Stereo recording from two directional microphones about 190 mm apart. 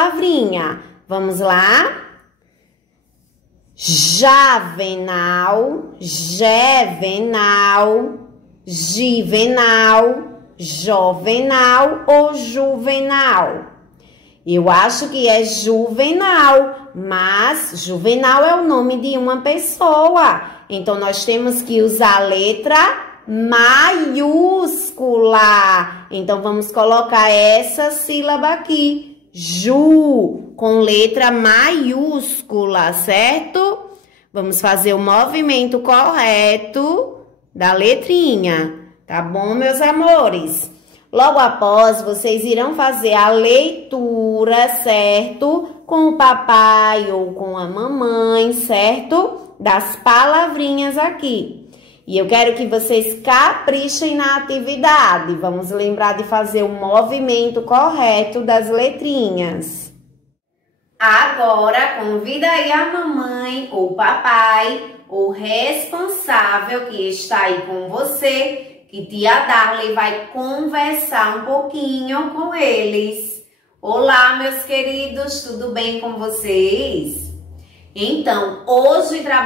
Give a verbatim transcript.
palavrinha. Vamos lá? Javenal, Jevenal, Givenal, Jovenal ou Juvenal? Eu acho que é Juvenal, mas Juvenal é o nome de uma pessoa. Então, nós temos que usar a letra maiúscula. Então, vamos colocar essa sílaba aqui, Ju, com letra maiúscula, certo? Vamos fazer o movimento correto da letrinha, tá bom, meus amores? Logo após, vocês irão fazer a leitura, certo? Com o papai ou com a mamãe, certo? Das palavrinhas aqui. E eu quero que vocês caprichem na atividade. Vamos lembrar de fazer o movimento correto das letrinhas. Agora, convida aí a mamãe ou o papai, o responsável que está aí com você, que tia Darley vai conversar um pouquinho com eles. Olá, meus queridos, tudo bem com vocês? Então, hoje trabalhamos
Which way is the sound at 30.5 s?
35° left (ahead or behind).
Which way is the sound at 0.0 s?
25° left (ahead or behind).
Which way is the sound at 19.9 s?
20° left (ahead or behind).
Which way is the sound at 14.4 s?
20° left (ahead or behind).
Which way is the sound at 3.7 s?
20° left (ahead or behind).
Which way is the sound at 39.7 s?
40° left (ahead or behind).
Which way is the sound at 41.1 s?
20° left (ahead or behind).